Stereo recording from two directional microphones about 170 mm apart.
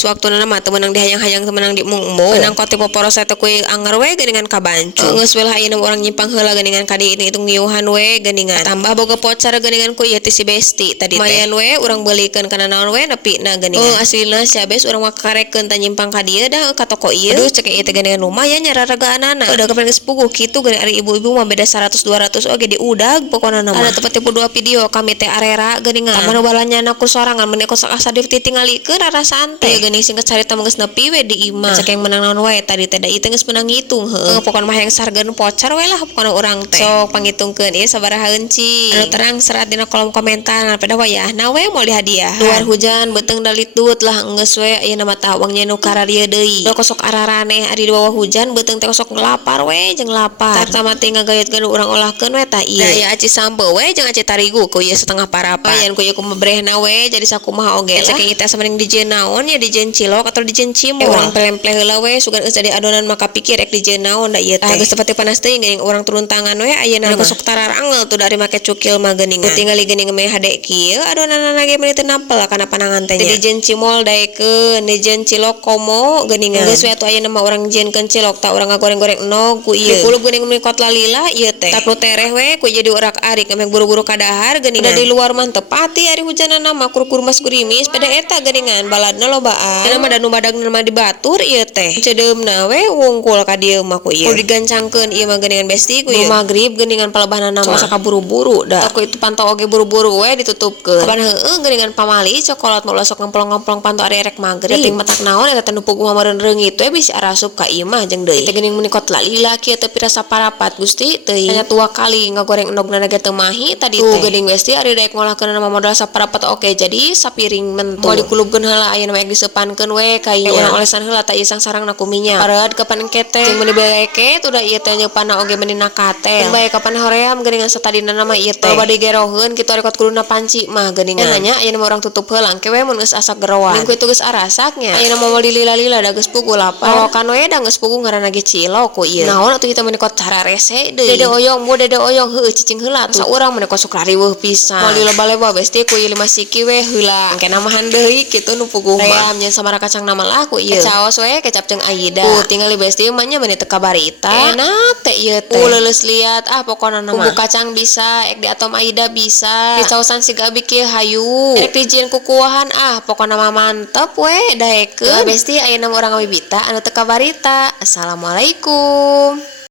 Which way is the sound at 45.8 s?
45° left (ahead or behind).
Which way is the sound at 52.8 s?
65° left (ahead or behind).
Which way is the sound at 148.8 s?
35° left (ahead or behind).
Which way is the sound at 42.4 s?
45° left (ahead or behind).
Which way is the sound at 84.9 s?
35° left (ahead or behind).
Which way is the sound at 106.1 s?
35° left (ahead or behind).